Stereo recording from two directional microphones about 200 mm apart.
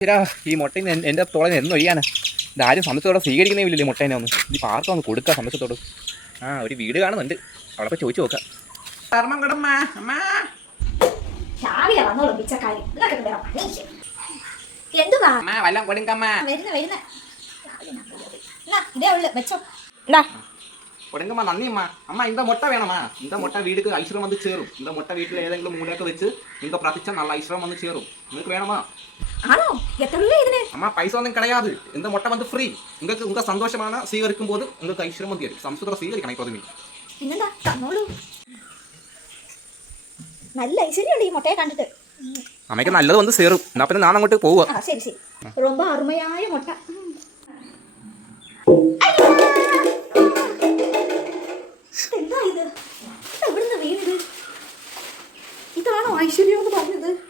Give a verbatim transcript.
ശരാ ഈ മുട്ടയിൽ നിന്ന് എൻ്റെ തോളെ എന്ന് ഒഴിയാനാ ഇതാരും സന്തോഷത്തോടെ സ്വീകരിക്കുന്നേ ഇല്ലല്ലേ മുട്ടേനെ ഒന്ന് ഇത് ആർക്കും ഒന്ന് കൊടുക്കുക സന്തോഷത്തോട് ആ ഒരു വീട് കാണുന്നുണ്ട് അവിടെ പോയി ചോദിച്ചു നോക്കാം കൊടുങ്കമ്മ നന്ദിയമ്മ അമ്മ இந்த മുട്ട വേണമാ இந்த മുട്ട വീടുക്ക് ഐശ്വര്യം വന്ന് ചേരും இந்த മുട്ട വീട്ടിൽ ഏതെങ്കിലും മൂലയൊക്കെ വെച്ച് നിങ്ങൾ പ്രാർത്ഥിച്ചാൽ നല്ല ഐശ്വര്യം വന്ന് ചേരും നിങ്ങൾക്ക് വേണമാ ആണോ എത്ര രൂപ ഇതിന് അമ്മ പൈസ ഒന്നും കിടയാതെ இந்த മുട്ട വന്ന് ഫ്രീ നിങ്ങൾക്ക് ഉங்க സന്തോഷമാണ് സ്വീകരിക്കുമ്പോൾ നിങ്ങൾക്ക് ഐശ്വര്യം വന്ന് തരും സംസ്കൃതം സ്വീകരിക്കണം ഇപ്പോൾ നീ പിന്നെന്താ തന്നോളൂ നല്ല ഐശ്വര്യമുണ്ട് ഈ മുട്ടയെ കണ്ടിട്ട് അമ്മയ്ക്ക് നല്ലത് വന്ന് ചേരും എന്നാ പിന്നെ ഞാൻ അങ്ങോട്ട് പോവുക ആ ശരി ശരി ரொம்ப അരുമയായ മുട്ട എന്താ ഇത് എവിടുന്ന് വീണത് ഇതാണോ ഐശ്വര്യം എന്ന് പറഞ്ഞത്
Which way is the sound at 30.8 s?
5° left (ahead or behind).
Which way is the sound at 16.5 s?
20° left (ahead or behind).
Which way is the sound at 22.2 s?
15° left (ahead or behind).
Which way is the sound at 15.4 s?
Centre (ahead or behind).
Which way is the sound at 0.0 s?
Centre (ahead or behind).